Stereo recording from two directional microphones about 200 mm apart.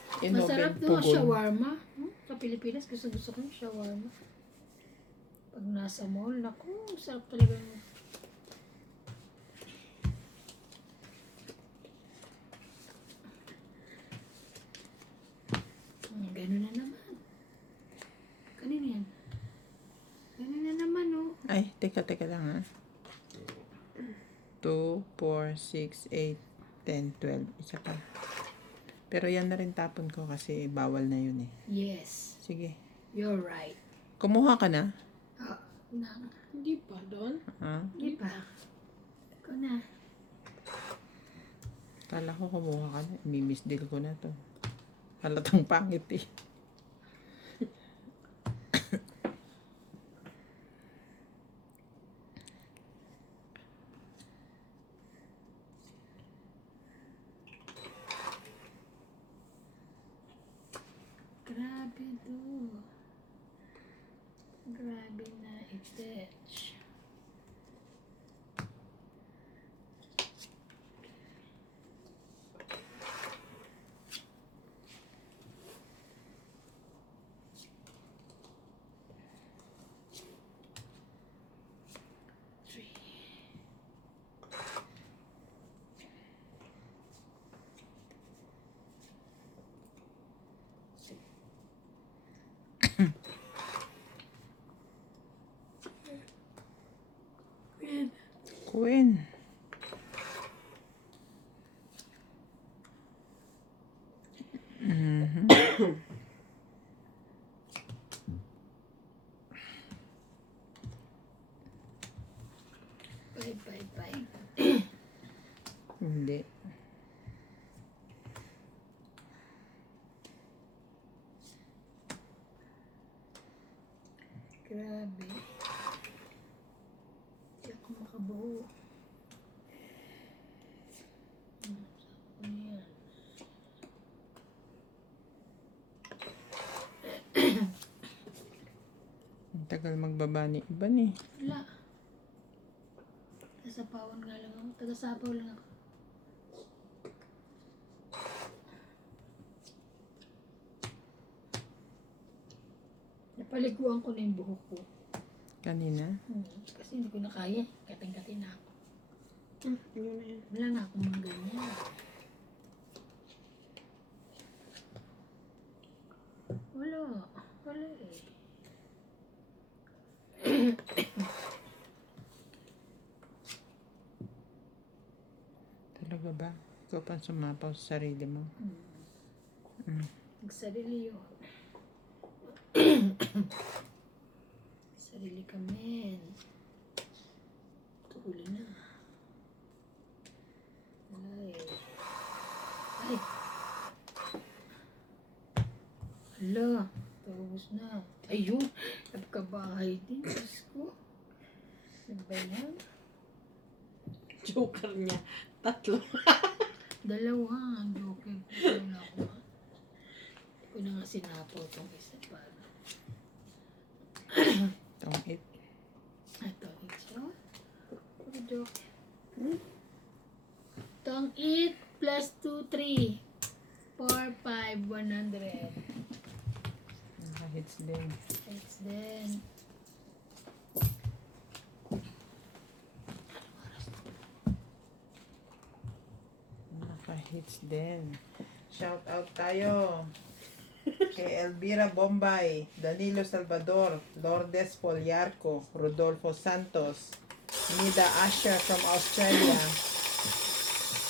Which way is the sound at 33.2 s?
5° left (ahead or behind).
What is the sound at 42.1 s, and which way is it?
Speech, 60° left (ahead or behind).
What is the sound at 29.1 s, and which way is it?
Speech, 60° left (ahead or behind).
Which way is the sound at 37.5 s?
60° left (ahead or behind).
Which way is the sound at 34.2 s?
60° left (ahead or behind).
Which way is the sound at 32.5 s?
55° left (ahead or behind).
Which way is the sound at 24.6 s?
60° left (ahead or behind).